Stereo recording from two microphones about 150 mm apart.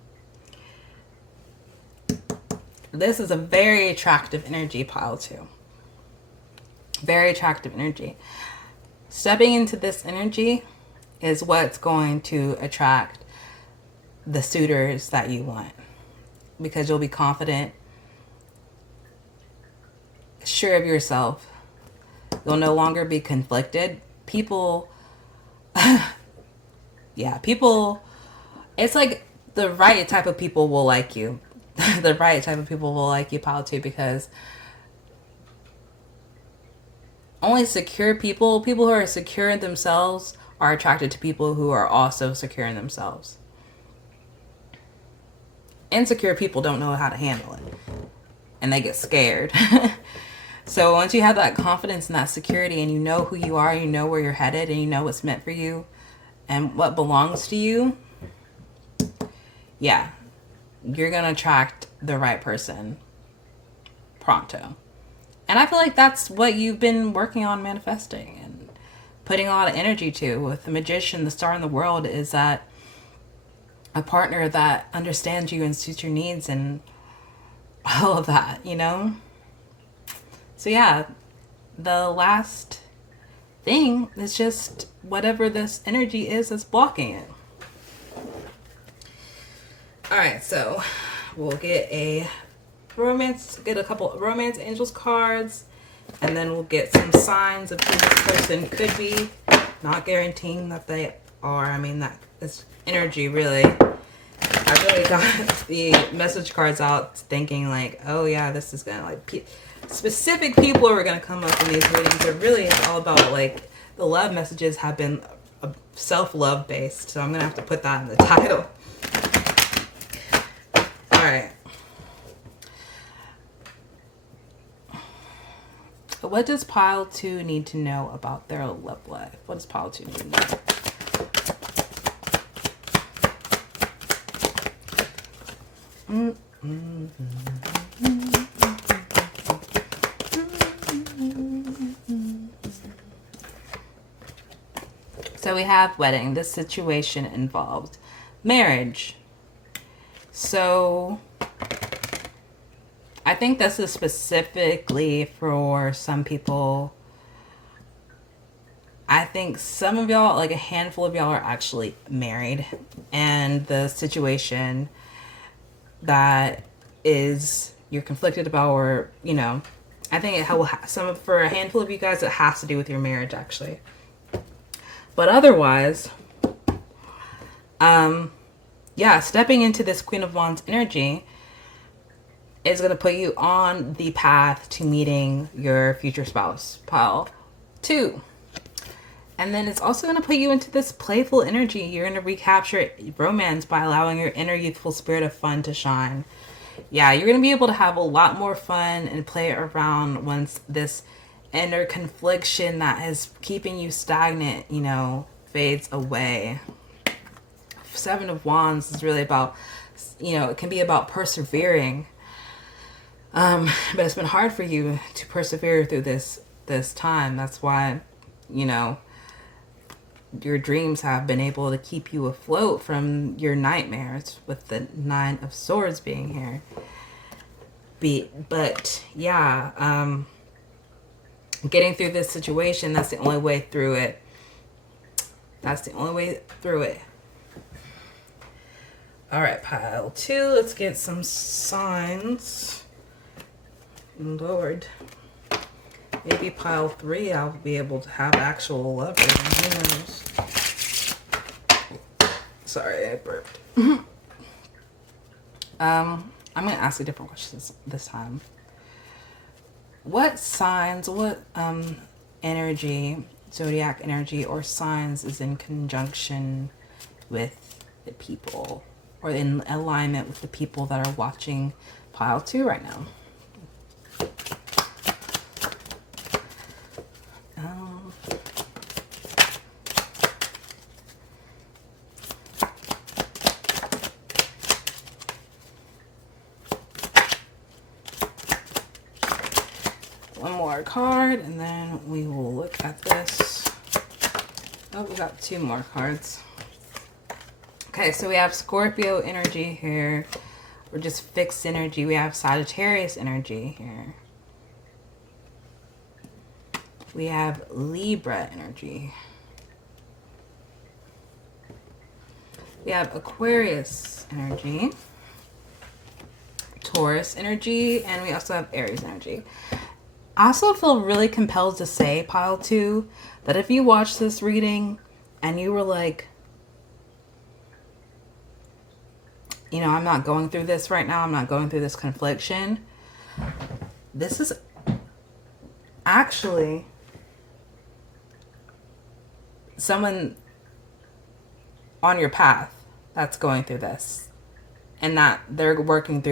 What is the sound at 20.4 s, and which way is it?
Speech, 35° left (ahead or behind).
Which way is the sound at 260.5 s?
30° left (ahead or behind).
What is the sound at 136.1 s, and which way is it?
Speech, 20° left (ahead or behind).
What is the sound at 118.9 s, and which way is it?
Typewriter, 70° left (ahead or behind).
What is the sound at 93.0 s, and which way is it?
Speech, 40° left (ahead or behind).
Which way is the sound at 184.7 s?
35° left (ahead or behind).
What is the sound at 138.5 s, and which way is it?
Chopping, 40° left (ahead or behind).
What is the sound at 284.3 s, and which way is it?
Typewriter, 45° left (ahead or behind).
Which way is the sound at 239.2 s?
60° left (ahead or behind).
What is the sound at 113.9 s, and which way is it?
Speech, 30° left (ahead or behind).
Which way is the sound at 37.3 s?
35° left (ahead or behind).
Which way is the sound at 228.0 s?
40° left (ahead or behind).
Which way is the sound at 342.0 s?
30° left (ahead or behind).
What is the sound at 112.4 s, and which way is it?
Speech, 30° left (ahead or behind).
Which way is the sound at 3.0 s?
35° left (ahead or behind).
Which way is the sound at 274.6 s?
30° left (ahead or behind).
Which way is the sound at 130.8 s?
35° left (ahead or behind).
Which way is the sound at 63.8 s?
35° left (ahead or behind).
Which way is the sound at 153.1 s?
30° left (ahead or behind).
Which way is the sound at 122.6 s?
30° left (ahead or behind).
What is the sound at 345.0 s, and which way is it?
Speech, 30° left (ahead or behind).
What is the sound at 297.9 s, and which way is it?
Speech, 25° left (ahead or behind).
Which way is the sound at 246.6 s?
35° left (ahead or behind).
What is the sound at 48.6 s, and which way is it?
Speech, 30° left (ahead or behind).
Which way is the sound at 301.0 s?
30° left (ahead or behind).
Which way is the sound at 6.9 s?
40° left (ahead or behind).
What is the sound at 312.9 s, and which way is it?
Speech, 35° left (ahead or behind).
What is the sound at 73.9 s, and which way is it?
Speech, 35° left (ahead or behind).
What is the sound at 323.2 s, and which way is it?
Speech, 25° left (ahead or behind).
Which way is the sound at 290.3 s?
30° left (ahead or behind).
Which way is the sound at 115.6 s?
35° left (ahead or behind).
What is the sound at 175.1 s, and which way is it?
Speech, 25° left (ahead or behind).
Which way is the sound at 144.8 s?
25° left (ahead or behind).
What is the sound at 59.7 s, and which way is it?
Speech, 35° left (ahead or behind).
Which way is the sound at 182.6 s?
30° left (ahead or behind).